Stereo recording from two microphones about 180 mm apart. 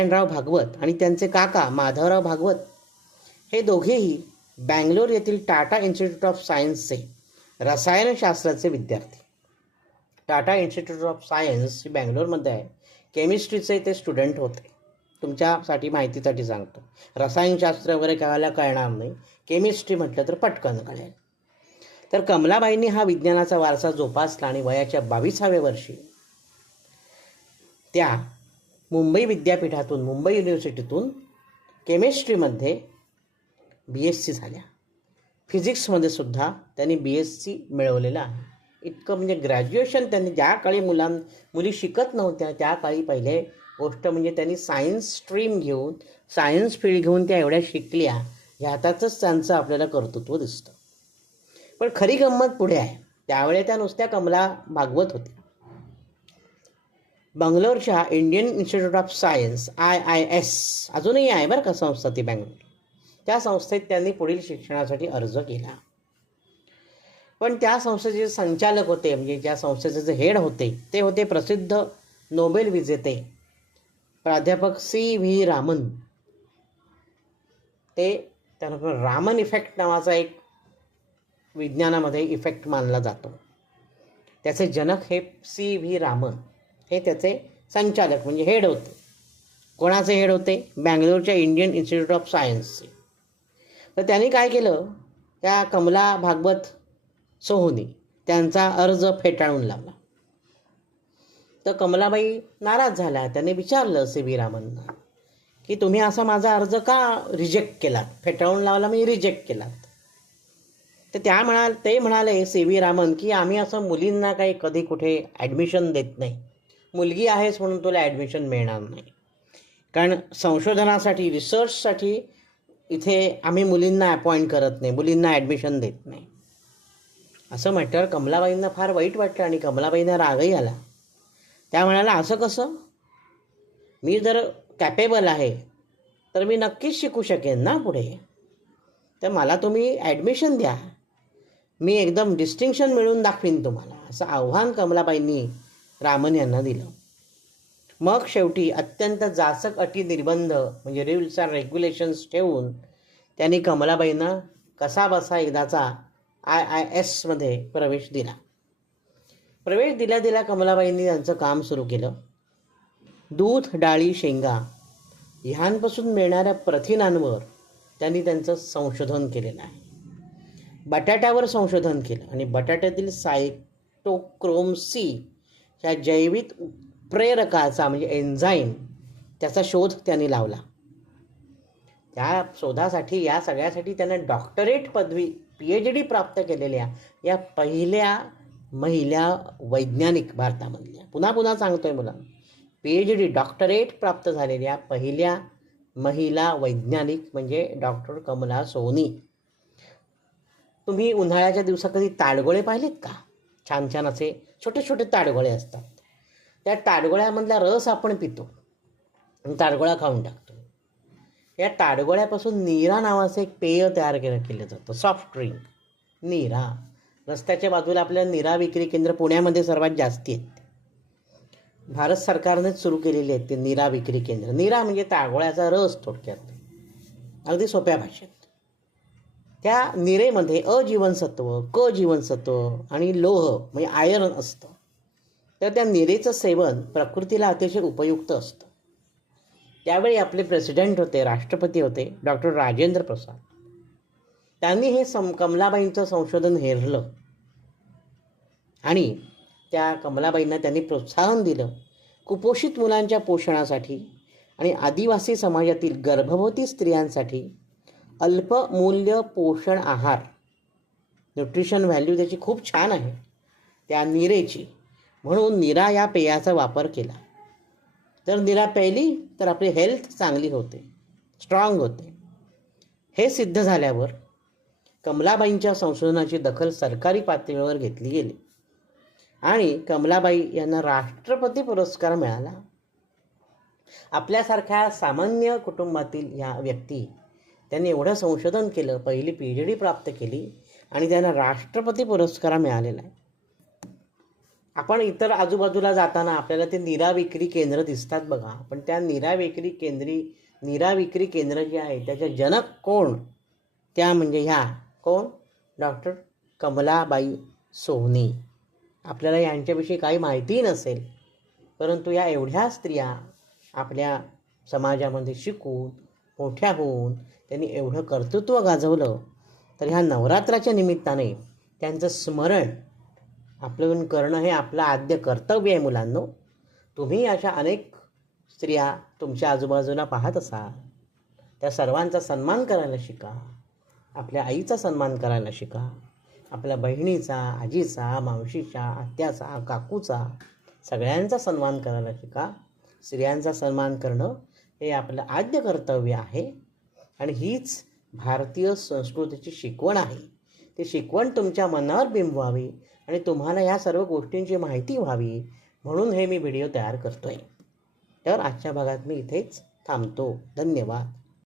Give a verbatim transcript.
नारायणराव भागवत आणि त्यांचे काका माधवराव भागवत हे दोघेही बँगलोर येथील टाटा इन्स्टिट्यूट ऑफ सायन्सचे रसायनशास्त्राचे विद्यार्थी. टाटा इन्स्टिट्यूट ऑफ सायन्स ही बँगलोरमध्ये आहे. केमिस्ट्रीचे ते स्टुडंट होते. तुमच्यासाठी माहितीसाठी सांगतो, रसायनशास्त्र वगैरे कळायला कळणार नाही, केमिस्ट्री म्हटलं तर पटकन कळेल. तर कमलाबाईंनी हा विज्ञानाचा वारसा जोपासला आणि वयाच्या बावीसाव्या वर्षी त्या मुंबई विद्यापीठातून, मुंबई युनिव्हर्सिटीतून केमिस्ट्रीमध्ये बी एस सी झाल्या. फिजिक्समध्ये सुद्धा त्यांनी बी एस सी मिळवलेलं आहे. इतकं म्हणजे ग्रॅज्युएशन त्यांनी, ज्या काळी मुलां मुली शिकत नव्हत्या त्या काळी पहिले गोष्ट म्हणजे त्यांनी सायन्स स्ट्रीम घेऊन, सायन्स फील्ड घेऊन त्या एवढ्या शिकल्या, ह्यातच त्यांचं आपल्याला कर्तृत्व दिसतं. पण खरी गंमत पुढे आहे. त्यावेळेस त्या नुसत्या कमला भागवत होत्या. बंगलोरच्या Indian institute of science I I S अजूनही आहे बरं का संस्था ती बँगलोर, त्या संस्थेत त्यांनी पुढील शिक्षणासाठी अर्ज केला. पण त्या संस्थेचे संचालक होते, म्हणजे ज्या संस्थेचे जे हेड होते ते होते प्रसिद्ध नोबेल विजेते प्राध्यापक सी व्ही रामन. ते त्यानंतर रामन इफेक्ट नावाचा एक विज्ञानामध्ये इफेक्ट मानला जातो. त्याचे जनक हे सी व्ही रामन हे त्याचे संचालक म्हणजे हेड होते. कोणाचे हेड होते? बँगलोरच्या इंडियन इन्स्टिट्यूट ऑफ सायन्सचे. तर त्यांनी काय केलं, त्या कमला भागवत सोहोनी त्यांचा अर्ज फेटाळून लावला. तर कमलाबाई नाराज झाल्या. त्यांनी विचारलं सी व्ही रामनना की तुम्ही असा माझा अर्ज का रिजेक्ट केलात, फेटाळून लावला मी रिजेक्ट केलात. तर त्या म्हणाल ते म्हणाले सी व्ही रामन की आम्ही असं मुलींना काही कधी कुठे ॲडमिशन देत नाही. मुलगी आहेस म्हणून तुला ॲडमिशन मिळणार नाही, कारण संशोधनासाठी, रिसर्चसाठी इथे आम्ही मुलींना अपॉइंट करत नाही, मुलींना ॲडमिशन देत नाही. असं म्हटल्यावर कमलाबाईंना फार वाईट वाटलं आणि कमलाबाईंना रागही आला. त्या म्हणाला असं कसं, मी जर कॅपेबल आहे तर मी नक्कीच शिकू शकेन ना पुढे, तर मला तुम्ही ॲडमिशन द्या, मी एकदम डिस्टिंक्शन मिळवून दाखवीन तुम्हाला, असं आव्हान कमलाबाईंनी रामन यांना दिलं. मग शेवटी अत्यंत जाचक अटी निर्बंध म्हणजे रूल्स अँड रेग्युलेशन्स ठेवून त्यांनी कमलाबाईंना कसा बसा एकदाचा आय आय एसमध्ये प्रवेश दिला. प्रवेश दिल्या दिल्या कमलाबाईंनी त्यांचं काम सुरू केलं. दूध, डाळी, शेंगा ह्यांपासून मिळणाऱ्या प्रथिनांवर त्यांनी त्यांचं संशोधन केलेलं आहे. बटाट्यावर संशोधन केलं आणि बटाट्यातील सायटोक्रोम सी ह्या जैविक प्रेरकाचा म्हणजे एन्झाईम त्याचा शोध त्यांनी लावला. त्या शोधासाठी, या सगळ्यासाठी त्यांना डॉक्टरेट पदवी, पी एच डी प्राप्त केलेल्या या पहिल्या महिला वैज्ञानिक भारतामधल्या, पुन्हा पुन्हा सांगतोय मुलांना, पी एच डी डॉक्टरेट प्राप्त झालेल्या पहिल्या महिला वैज्ञानिक म्हणजे डॉक्टर कमला सोहोनी तुम्ही उन्हाळ्याच्या दिवसात कधी ताडगोळे पाहिलेत का? छान छान असे छोटे छोटे ताडगोळे असतात. त्या ताडगोळ्यामधला रस आपण पितो आणि ताडगोळा खाऊन टाकतो. या ताडगोळ्यापासून नीरा नावाचं एक पेय तयार केलं केलं जातं, सॉफ्ट ड्रिंक नीरा. रस्त्याच्या बाजूला आपल्याला नीरा विक्री केंद्र पुण्यामध्ये सर्वात जास्ती आहेत. भारत सरकारनेच सुरू केलेली आहेत ते नीरा विक्री केंद्र. नीरा म्हणजे ताडगोळ्याचा रस थोडक्यात, अगदी सोप्या भाषेत. त्या नीरेमध्ये अ जीवनसत्व, क जीवनसत्व आणि लोह म्हणजे आयर्न असतं. तर त्या नीरेचं सेवन प्रकृतीला अतिशय उपयुक्त असतं. त्यावेळी आपले प्रेसिडेंट होते, राष्ट्रपती होते डॉक्टर राजेंद्र प्रसाद. त्यांनी हे सम कमलाबाईंचं संशोधन हेरलं आणि त्या कमलाबाईंना त्यांनी प्रोत्साहन दिलं कुपोषित मुलांच्या पोषणासाठी आणि आदिवासी समाजातील गर्भवती स्त्रियांसाठी अल्पमूल्य पोषण आहार, न्यूट्रिशन व्हॅल्यू त्याची खूप छान आहे त्या नीरेची, म्हणून नीरा या पेयाचा वापर केला. जर नीरा प्यायली तर आपली हेल्थ चांगली होते, स्ट्रॉंग होते. हे सिद्ध झाल्यावर कमलाबाईंच्या संशोधनाची दखल सरकारी पातळीवर घेतली गेली आणि कमलाबाई यांना राष्ट्रपती पुरस्कार मिळाला. आपल्यासारख्या सामान्य कुटुंबातील या व्यक्ती त्यांनी एवढं संशोधन केलं, पहिली पी एच डी प्राप्त केली आणि त्यांना राष्ट्रपती पुरस्कार मिळालेला आहे. आपण इतर आजूबाजूला जाताना आपल्याला ते नीरा विक्री केंद्र दिसतात बघा, पण त्या नीरा विक्री केंद्री नीरा विक्री केंद्र जे आहे त्याच्या जनक कोण? त्या म्हणजे ह्या कोण? डॉक्टर कमलाबाई सोहनी. आपल्याला यांच्याविषयी काही माहिती नसेल, परंतु या एवढ्या स्त्रिया आपल्या समाजामध्ये शिकून मोठ्या होऊन त्यांनी एवढं कर्तृत्व गाजवलं. तर ह्या नवरात्राच्या निमित्ताने त्यांचं स्मरण आपलं करणं हे आपलं आद्य कर्तव्य आहे. मुलांनो, तुम्ही अशा अनेक स्त्रिया तुमच्या आजूबाजूला पाहत असाल, त्या सर्वांचा सन्मान करायला शिका. आपल्या आईचा सन्मान करायला शिका, आपल्या बहिणीचा, आजीचा, मावशीचा, आत्याचा, काकूचा, सगळ्यांचा सन्मान करायला शिका. स्त्रियांचा सन्मान करणं हे आपलं आद्य कर्तव्य आहे आणि हीच भारतीय संस्कृतीची शिकवण आहे. ती शिकवण तुमच्या मनावर बिंबवावी आणि तुम्हाला ह्या सर्व गोष्टींची माहिती व्हावी म्हणून हे मी व्हिडिओ तयार करतो आहे. तर आजच्या भागात मी इथेच थांबतो. धन्यवाद.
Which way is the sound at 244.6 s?
25° left (ahead or behind).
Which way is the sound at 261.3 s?
20° left (ahead or behind).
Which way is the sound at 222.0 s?
25° left (ahead or behind).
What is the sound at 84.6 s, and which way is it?
Speech, 20° left (ahead or behind).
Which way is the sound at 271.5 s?
25° left (ahead or behind).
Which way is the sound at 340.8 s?
35° left (ahead or behind).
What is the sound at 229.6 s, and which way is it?
A woman's voice, 20° left (ahead or behind).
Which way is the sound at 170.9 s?
30° left (ahead or behind).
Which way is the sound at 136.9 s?
25° left (ahead or behind).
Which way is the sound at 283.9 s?
25° left (ahead or behind).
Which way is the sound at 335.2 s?
40° left (ahead or behind).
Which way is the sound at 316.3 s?
25° left (ahead or behind).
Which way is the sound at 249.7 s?
25° left (ahead or behind).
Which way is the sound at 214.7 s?
40° left (ahead or behind).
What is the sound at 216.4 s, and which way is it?
Speech, 25° left (ahead or behind).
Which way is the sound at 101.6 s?
25° left (ahead or behind).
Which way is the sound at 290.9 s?
25° left (ahead or behind).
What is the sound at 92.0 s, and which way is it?
Speech, 30° left (ahead or behind).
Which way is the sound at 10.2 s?
20° left (ahead or behind).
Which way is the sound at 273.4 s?
25° left (ahead or behind).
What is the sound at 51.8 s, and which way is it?
A woman's voice, 20° left (ahead or behind).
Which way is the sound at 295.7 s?
20° left (ahead or behind).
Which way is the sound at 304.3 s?
25° left (ahead or behind).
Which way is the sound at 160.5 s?
25° left (ahead or behind).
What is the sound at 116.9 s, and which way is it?
Speech, 25° left (ahead or behind).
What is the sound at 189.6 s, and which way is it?
Speech, 25° left (ahead or behind).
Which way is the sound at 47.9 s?
30° left (ahead or behind).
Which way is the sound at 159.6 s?
60° left (ahead or behind).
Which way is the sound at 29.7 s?
25° left (ahead or behind).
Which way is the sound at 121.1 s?
30° left (ahead or behind).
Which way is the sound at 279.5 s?
30° left (ahead or behind).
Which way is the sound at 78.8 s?
20° left (ahead or behind).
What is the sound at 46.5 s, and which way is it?
Speech, 10° right (ahead or behind).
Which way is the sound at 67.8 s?
25° left (ahead or behind).